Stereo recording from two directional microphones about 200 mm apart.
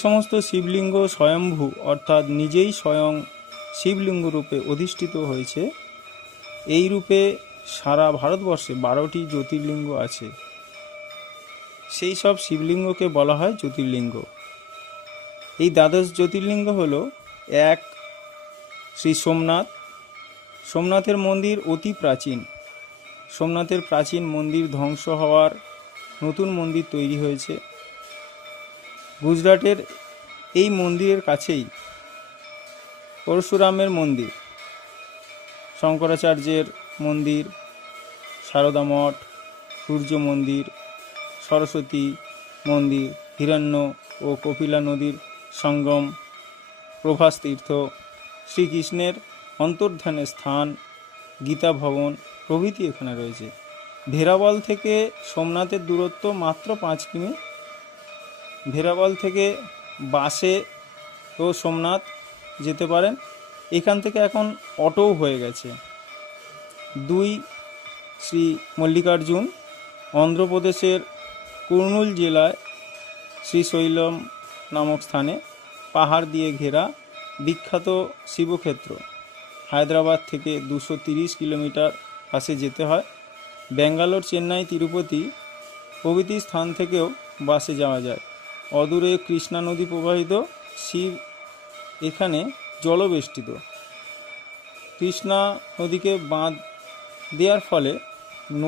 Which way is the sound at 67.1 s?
30° left (ahead or behind).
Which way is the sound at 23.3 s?
30° left (ahead or behind).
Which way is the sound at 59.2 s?
30° left (ahead or behind).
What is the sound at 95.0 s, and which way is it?
Speech, 25° left (ahead or behind).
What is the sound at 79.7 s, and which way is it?
Speech, 25° left (ahead or behind).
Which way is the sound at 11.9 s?
35° left (ahead or behind).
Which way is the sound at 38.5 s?
30° left (ahead or behind).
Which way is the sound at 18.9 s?
35° left (ahead or behind).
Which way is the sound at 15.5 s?
35° left (ahead or behind).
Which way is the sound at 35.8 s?
30° left (ahead or behind).